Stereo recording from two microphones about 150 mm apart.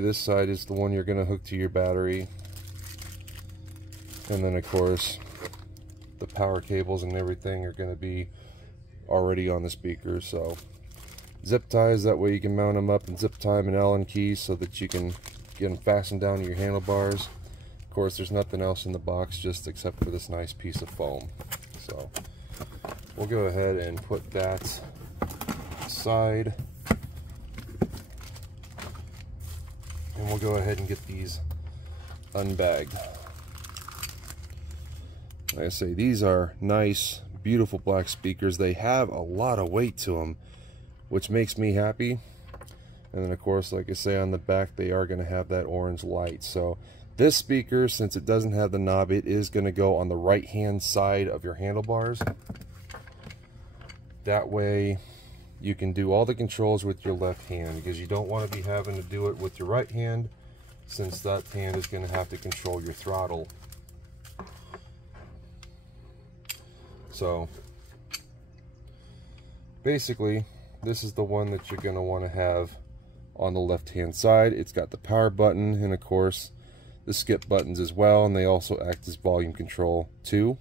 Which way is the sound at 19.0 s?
90° right.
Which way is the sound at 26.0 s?
70° right (ahead or behind).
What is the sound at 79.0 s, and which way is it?
Speech, 90° right.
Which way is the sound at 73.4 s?
90° right.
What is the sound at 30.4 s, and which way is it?
Speech, 50° right (ahead or behind).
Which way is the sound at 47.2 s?
75° right (ahead or behind).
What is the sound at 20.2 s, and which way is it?
Speech, 70° right (ahead or behind).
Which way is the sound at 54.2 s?
65° right (ahead or behind).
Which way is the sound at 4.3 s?
60° right (ahead or behind).